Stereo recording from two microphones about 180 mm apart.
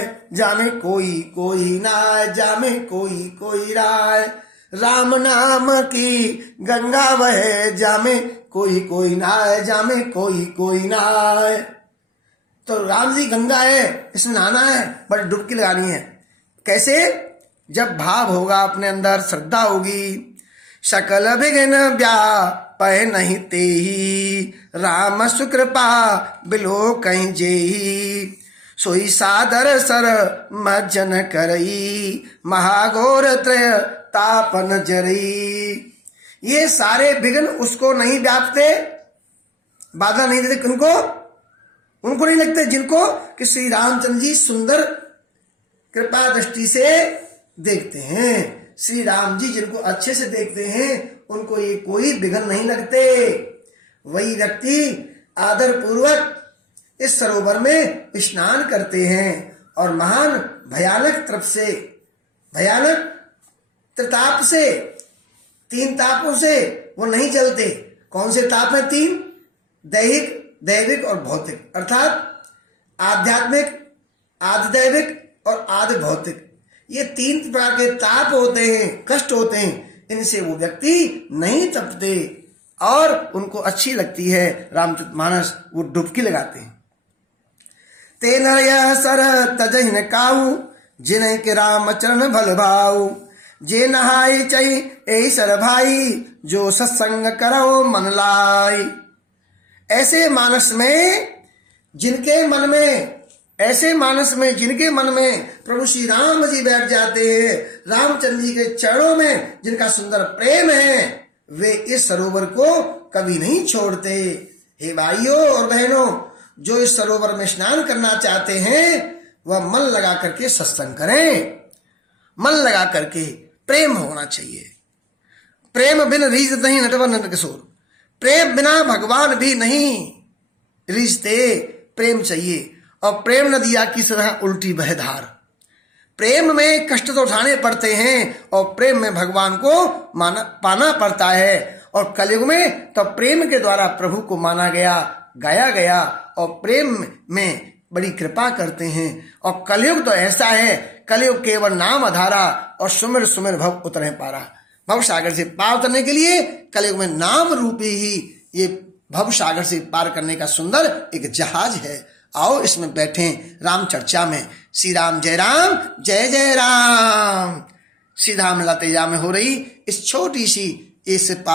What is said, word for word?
जामे कोई कोई ना जामे कोई कोई राय। राम नाम की गंगा बहे जामे कोई कोई ना जामे कोई कोई ना। तो राम जी गंगा है, इसमें नहाना है, बट डुबकी लगानी है। कैसे? जब भाव होगा अपने अंदर, श्रद्धा होगी। सकल विघ्न व्यापै नहीं तेहि, राम सुकृपा बिलो कहीं जेहि। सोई सादर सर मज्जन करई, महाघोर त्रय तापन जरई। ये सारे विघ्न उसको नहीं व्यापते, बाधा नहीं देते। उनको उनको नहीं लगते जिनको कि श्री रामचंद्र जी सुंदर कृपा दृष्टि से देखते हैं। श्री राम जी जिनको अच्छे से देखते हैं उनको ये कोई विघ्न नहीं लगते। वही व्यक्ति आदर पूर्वक इस सरोवर में स्नान करते हैं और महान भयानक तरफ से, भयानक त्रिताप से, तीन तापों से वो नहीं जलते। कौन से ताप हैं? तीन, दैहिक, दैविक और भौतिक, अर्थात आध्यात्मिक, आधिदैविक और आदि भौतिक। ये तीन प्रकार के ताप होते हैं, कष्ट होते हैं, इनसे वो व्यक्ति नहीं तपते और उनको अच्छी लगती है रामचरितमानस, वो डुबकी लगाते हैं। ते नर सर तजहिन काऊ, जिन्हें के राम चरण भल भाऊ। जे नहाई चई ए सर भाई, जो सत्संग करो मन लाई। ऐसे मानस में जिनके मन में ऐसे मानस में जिनके मन में प्रभु श्री राम जी बैठ जाते हैं, रामचंद्र जी के चरणों में जिनका सुंदर प्रेम है, वे इस सरोवर को कभी नहीं छोड़ते। हे भाइयों और बहनों, जो इस सरोवर में स्नान करना चाहते हैं वह मन लगा करके सत्संग करें। मन लगा करके प्रेम होना चाहिए। प्रेम बिन रीझ नहीं नटवर नट किशोर। प्रेम बिना भगवान भी नहीं रीझते, प्रेम चाहिए। और प्रेम नदिया की तरह उल्टी बह धार। प्रेम में कष्ट तो उठाने पड़ते हैं और प्रेम में भगवान को माना पाना पड़ता है। और कलयुग में तो प्रेम के द्वारा प्रभु को माना गया, गाया गया और प्रेम में बड़ी कृपा करते हैं। और कलयुग तो ऐसा है, कलयुग केवल नाम आधारा और सुमिर सुमिर भव उतरे पारा। भव सागर से पार उतरने के लिए कलयुग में नाम रूपी ही ये भव सागर से पार करने का सुंदर एक जहाज है। आओ इसमें बैठें राम चर्चा में। श्री राम जय राम जय जय राम। सीधा मिला तेजा में हो रही इस छोटी सी इस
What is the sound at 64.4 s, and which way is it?
A woman's voice, 40° left (ahead or behind).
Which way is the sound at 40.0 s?
15° left (ahead or behind).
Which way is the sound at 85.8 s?
5° left (ahead or behind).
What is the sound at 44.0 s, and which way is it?
Speech, 45° left (ahead or behind).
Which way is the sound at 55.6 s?
45° left (ahead or behind).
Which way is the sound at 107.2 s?
50° left (ahead or behind).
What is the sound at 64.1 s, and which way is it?
Speech, 45° left (ahead or behind).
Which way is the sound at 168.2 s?
5° right (ahead or behind).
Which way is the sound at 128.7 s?
Centre (ahead or behind).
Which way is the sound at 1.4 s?
35° left (ahead or behind).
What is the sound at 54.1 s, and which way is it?
Speech, 45° left (ahead or behind).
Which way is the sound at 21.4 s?
Centre (ahead or behind).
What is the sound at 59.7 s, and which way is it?
Speech, 50° left (ahead or behind).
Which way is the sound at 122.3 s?
Centre (ahead or behind).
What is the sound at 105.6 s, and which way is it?
Speech, 45° left (ahead or behind).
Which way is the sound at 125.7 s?
Centre (ahead or behind).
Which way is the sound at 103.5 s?
10° left (ahead or behind).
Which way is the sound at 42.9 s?
10° left (ahead or behind).